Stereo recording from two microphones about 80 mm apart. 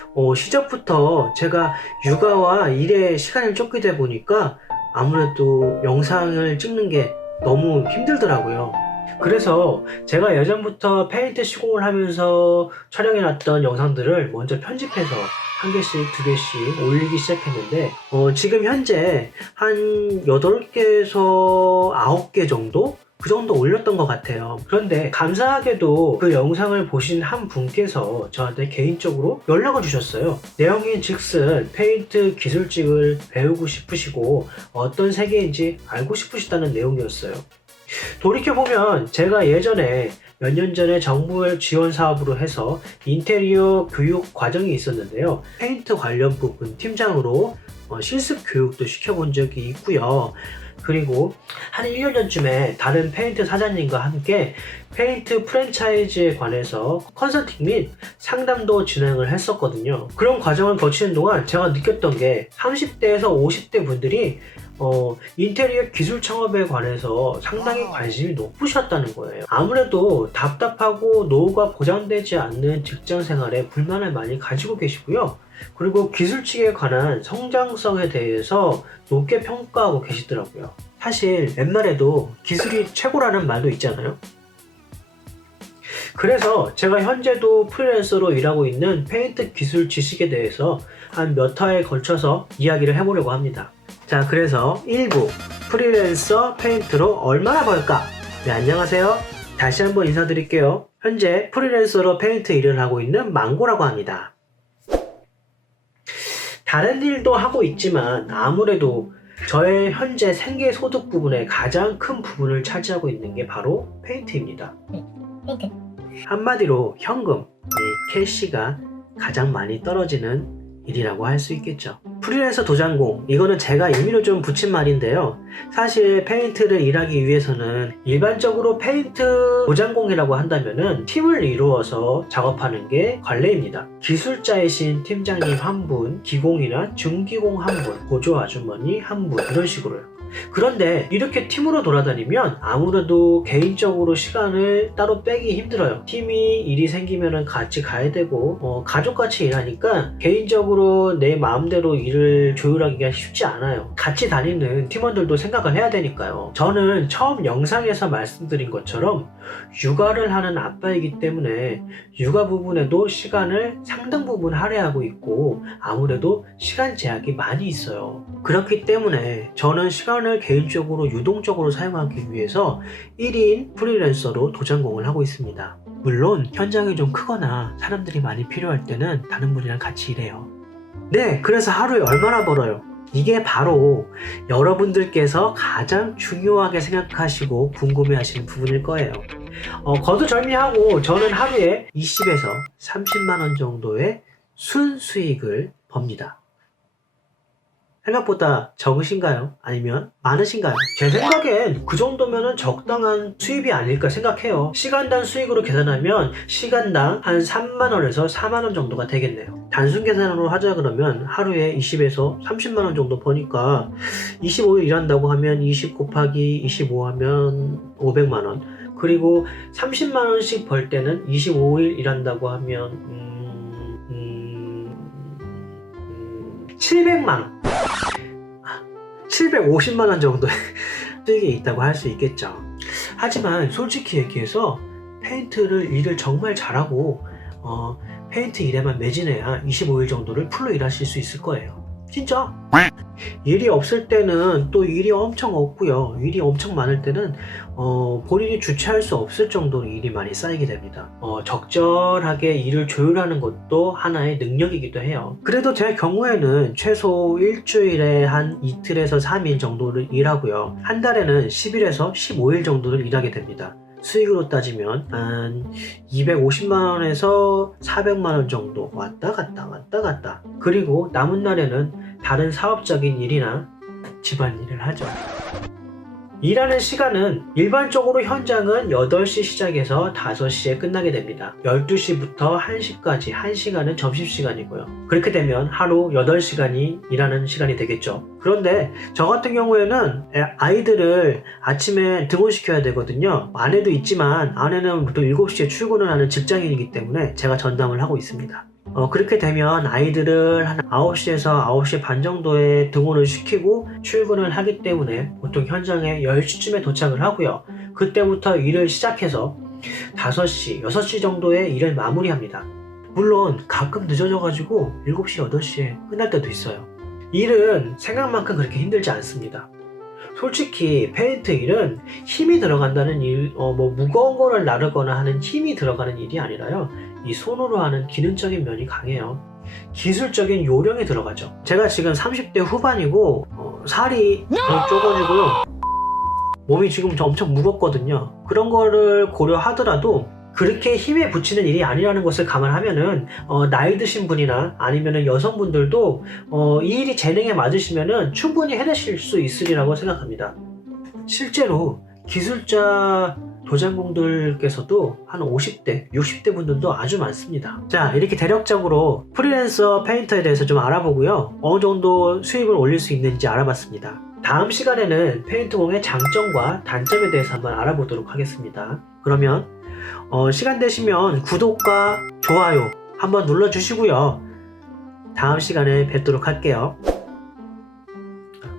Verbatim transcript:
어, 시작부터 제가 육아와 일에 시간을 쫓게 돼 보니까 아무래도 영상을 찍는 게 너무 힘들더라고요. 그래서 제가 예전부터 페인트 시공을 하면서 촬영해 놨던 영상들을 먼저 편집해서 한 개씩 두 개씩 올리기 시작했는데 어, 지금 현재 한 여덟 개에서 아홉 개 정도? 그 정도 올렸던 것 같아요. 그런데 감사하게도 그 영상을 보신 한 분께서 저한테 개인적으로 연락을 주셨어요. 내용인 즉슨 페인트 기술직을 배우고 싶으시고 어떤 세계인지 알고 싶으시다는 내용이었어요. 돌이켜보면 제가 예전에 몇 년 전에 정부 지원 사업으로 해서 인테리어 교육 과정이 있었는데요. 페인트 관련 부분 팀장으로 어, 실습 교육도 시켜본 적이 있고요. 그리고 한 일 년 전쯤에 다른 페인트 사장님과 함께 페인트 프랜차이즈에 관해서 컨설팅 및 상담도 진행을 했었거든요. 그런 과정을 거치는 동안 제가 느꼈던 게 삼십 대에서 오십 대 분들이 어, 인테리어 기술 창업에 관해서 상당히 관심이 높으셨다는 거예요. 아무래도 답답하고 노후가 보장되지 않는 직장 생활에 불만을 많이 가지고 계시고요. 그리고 기술직에 관한 성장성에 대해서 높게 평가하고 계시더라고요. 사실 옛날에도 기술이 최고라는 말도 있잖아요. 그래서 제가 현재도 프리랜서로 일하고 있는 페인트 기술 지식에 대해서 한 몇 화에 걸쳐서 이야기를 해보려고 합니다. 자, 그래서 일 부 프리랜서 페인트로 얼마나 벌까? 네, 안녕하세요. 다시 한번 인사드릴게요. 현재 프리랜서로 페인트 일을 하고 있는 망고라고 합니다. 다른 일도 하고 있지만 아무래도 저의 현재 생계 소득 부분의 가장 큰 부분을 차지하고 있는 게 바로 페인트입니다. 페인트. 한마디로 현금, 이 캐시가 가장 많이 떨어지는 일이라고 할 수 있겠죠. 프리랜서 도장공, 이거는 제가 임의로 좀 붙인 말인데요. 사실 페인트를 일하기 위해서는 일반적으로 페인트 도장공이라고 한다면은 팀을 이루어서 작업하는 게 관례입니다. 기술자이신 팀장님 한 분, 기공이나 중기공 한 분, 보조 아주머니 한 분, 이런 식으로요. 그런데 이렇게 팀으로 돌아다니면 아무래도 개인적으로 시간을 따로 빼기 힘들어요. 팀이 일이 생기면 같이 가야 되고 어, 가족같이 일하니까 개인적으로 내 마음대로 일을 조율하기가 쉽지 않아요. 같이 다니는 팀원들도 생각을 해야 되니까요. 저는 처음 영상에서 말씀드린 것처럼 육아를 하는 아빠이기 때문에 육아 부분에도 시간을 상당 부분 할애하고 있고 아무래도 시간 제약이 많이 있어요. 그렇기 때문에 저는 시간을 개인적으로 유동적으로 사용하기 위해서 일 인 프리랜서로 도장공을 하고 있습니다. 물론 현장이 좀 크거나 사람들이 많이 필요할 때는 다른 분이랑 같이 일해요. 네, 그래서 하루에 얼마나 벌어요? 이게 바로 여러분들께서 가장 중요하게 생각하시고 궁금해하시는 부분일 거예요. 어, 거두절미하고 저는 하루에 이십에서 삼십만 원 정도의 순수익을 법니다. 생각보다 적으신가요? 아니면 많으신가요? 제 생각엔 그 정도면 적당한 수입이 아닐까 생각해요. 시간당 수익으로 계산하면 시간당 한 삼만 원에서 사만 원 정도가 되겠네요. 단순 계산으로 하자 그러면 하루에 이십에서 삼십만 원 정도 버니까 이십오 일 일한다고 하면 이십 곱하기 이십오 하면 오백만 원, 그리고 삼십만 원씩 벌 때는 이십오 일 일한다고 하면 음, 음, 음, 칠백만 원, 칠백오십만 원 정도의 수익이 있다고 할 수 있겠죠. 하지만 솔직히 얘기해서 페인트를 일을 정말 잘하고 어, 페인트 일에만 매진해야 이십오 일 정도를 풀로 일하실 수 있을 거예요. 진짜 일이 없을 때는 또 일이 엄청 없고요, 일이 엄청 많을 때는 어, 본인이 주체할 수 없을 정도로 일이 많이 쌓이게 됩니다. 어, 적절하게 일을 조율하는 것도 하나의 능력이기도 해요. 그래도 제 경우에는 최소 일주일에 한 이틀에서 삼 일 정도를 일하고요, 한 달에는 십 일에서 십오 일 정도를 일하게 됩니다. 수익으로 따지면 한 이백오십만 원에서 사백만 원 정도 왔다 갔다 왔다 갔다. 그리고 남은 날에는 다른 사업적인 일이나 집안일을 하죠. 일하는 시간은 일반적으로 현장은 여덟 시 시작해서 다섯 시에 끝나게 됩니다. 열두 시부터 한 시까지 한 시간은 점심시간이고요. 그렇게 되면 하루 여덟 시간이 일하는 시간이 되겠죠. 그런데 저 같은 경우에는 아이들을 아침에 등원시켜야 되거든요. 아내도 있지만 아내는 보통 일곱 시에 출근을 하는 직장인이기 때문에 제가 전담을 하고 있습니다. 어, 그렇게 되면 아이들을 한 아홉 시에서 아홉 시 반 정도에 등원을 시키고 출근을 하기 때문에 보통 현장에 열 시쯤에 도착을 하고요. 그때부터 일을 시작해서 다섯 시, 여섯 시 정도에 일을 마무리합니다. 물론 가끔 늦어져가지고 일곱 시, 여덟 시에 끝날 때도 있어요. 일은 생각만큼 그렇게 힘들지 않습니다. 솔직히 페인트 일은 힘이 들어간다는 일, 어, 뭐 무거운 거를 나르거나 하는 힘이 들어가는 일이 아니라요, 이 손으로 하는 기능적인 면이 강해요. 기술적인 요령이 들어가죠. 제가 지금 삼십 대 후반이고 어, 살이 쪄가지고요, 몸이 지금 엄청 무겁거든요. 그런 거를 고려하더라도 그렇게 힘에 붙이는 일이 아니라는 것을 감안하면은 어, 나이 드신 분이나 아니면은 여성분들도 어, 이 일이 재능에 맞으시면은 충분히 해내실 수 있으리라고 생각합니다. 실제로 기술자 도장공들께서도 한 오십 대, 육십 대 분들도 아주 많습니다. 자, 이렇게 대략적으로 프리랜서 페인터에 대해서 좀 알아보고요, 어느 정도 수입을 올릴 수 있는지 알아봤습니다. 다음 시간에는 페인트공의 장점과 단점에 대해서 한번 알아보도록 하겠습니다. 그러면 어, 시간 되시면 구독과 좋아요 한번 눌러주시고요, 다음 시간에 뵙도록 할게요.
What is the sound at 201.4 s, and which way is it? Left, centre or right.
A man's voice, left.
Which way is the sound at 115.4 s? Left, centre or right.
Centre.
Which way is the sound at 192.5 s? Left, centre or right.
Centre.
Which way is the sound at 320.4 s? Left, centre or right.
Left.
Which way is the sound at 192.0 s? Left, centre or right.
Left.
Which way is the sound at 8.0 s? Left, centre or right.
Left.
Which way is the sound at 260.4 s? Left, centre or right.
Left.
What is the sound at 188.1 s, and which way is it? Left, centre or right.
Speech, left.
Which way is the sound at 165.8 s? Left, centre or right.
Left.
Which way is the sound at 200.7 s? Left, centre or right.
Centre.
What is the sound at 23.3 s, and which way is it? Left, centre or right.
Speech, left.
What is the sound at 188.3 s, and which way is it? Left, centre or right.
Speech, centre.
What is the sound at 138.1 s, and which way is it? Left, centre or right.
Speech, left.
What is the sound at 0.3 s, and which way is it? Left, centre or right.
Speech, left.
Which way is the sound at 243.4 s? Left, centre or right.
Left.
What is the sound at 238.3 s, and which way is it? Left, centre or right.
Speech, left.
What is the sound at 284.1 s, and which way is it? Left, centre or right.
Speech, left.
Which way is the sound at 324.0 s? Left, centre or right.
Left.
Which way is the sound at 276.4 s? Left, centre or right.
Left.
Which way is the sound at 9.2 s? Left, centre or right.
Left.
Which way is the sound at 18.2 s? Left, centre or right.
Left.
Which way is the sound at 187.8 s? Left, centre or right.
Centre.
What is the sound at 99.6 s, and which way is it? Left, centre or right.
Speech, left.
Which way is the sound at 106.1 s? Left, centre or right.
Left.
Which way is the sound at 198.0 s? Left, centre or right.
Left.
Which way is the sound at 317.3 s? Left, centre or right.
Left.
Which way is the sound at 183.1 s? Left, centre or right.
Left.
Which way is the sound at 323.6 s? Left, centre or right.
Centre.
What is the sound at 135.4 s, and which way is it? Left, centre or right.
Speech, centre.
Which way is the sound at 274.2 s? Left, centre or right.
Left.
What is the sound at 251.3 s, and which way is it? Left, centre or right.
Speech, left.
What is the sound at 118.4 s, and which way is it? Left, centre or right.
Speech, left.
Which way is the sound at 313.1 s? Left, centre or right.
Left.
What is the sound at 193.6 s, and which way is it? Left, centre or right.
A man's voice, left.